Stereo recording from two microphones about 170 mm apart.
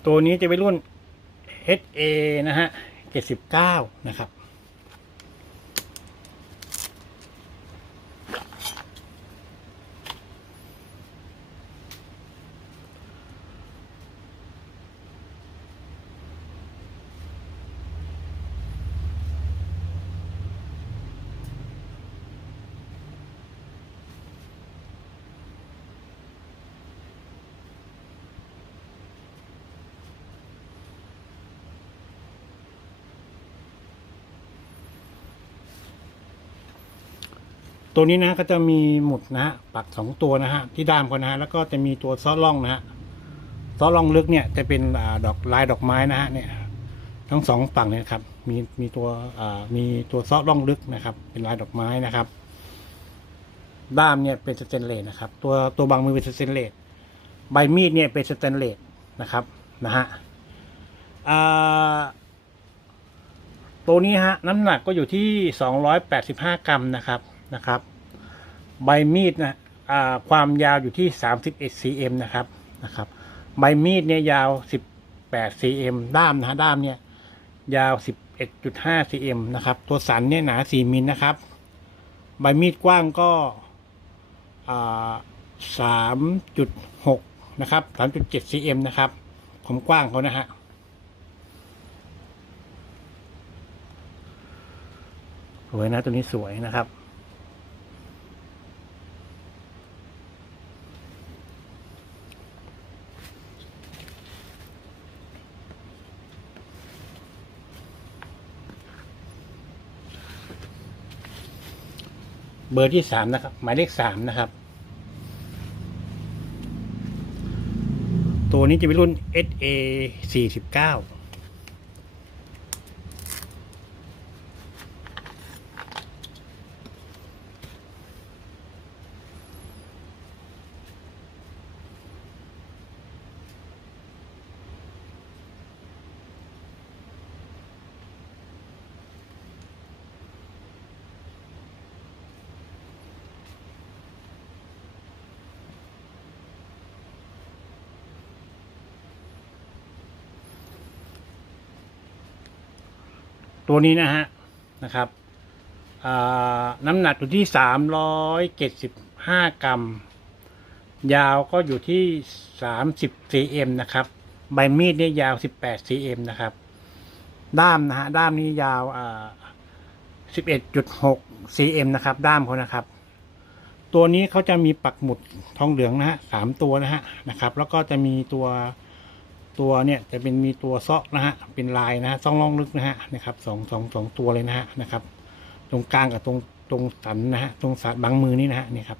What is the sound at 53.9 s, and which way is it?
Speech, 25° left (ahead or behind).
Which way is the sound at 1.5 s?
10° left (ahead or behind).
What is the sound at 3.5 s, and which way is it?
Speech, 35° left (ahead or behind).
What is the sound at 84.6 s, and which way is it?
Speech, 40° left (ahead or behind).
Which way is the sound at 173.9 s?
40° left (ahead or behind).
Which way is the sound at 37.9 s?
40° left (ahead or behind).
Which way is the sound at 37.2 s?
25° left (ahead or behind).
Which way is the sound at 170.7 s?
20° left (ahead or behind).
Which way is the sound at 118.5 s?
50° left (ahead or behind).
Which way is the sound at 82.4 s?
40° left (ahead or behind).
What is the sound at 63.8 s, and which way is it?
Speech, 15° left (ahead or behind).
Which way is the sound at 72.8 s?
20° left (ahead or behind).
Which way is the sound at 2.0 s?
Centre (ahead or behind).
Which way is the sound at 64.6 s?
Centre (ahead or behind).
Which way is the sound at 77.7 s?
10° left (ahead or behind).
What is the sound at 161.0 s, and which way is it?
Speech, centre (ahead or behind).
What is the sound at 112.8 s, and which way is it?
Speech, 35° left (ahead or behind).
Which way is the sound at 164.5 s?
10° left (ahead or behind).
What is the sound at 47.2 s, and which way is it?
Speech, 60° left (ahead or behind).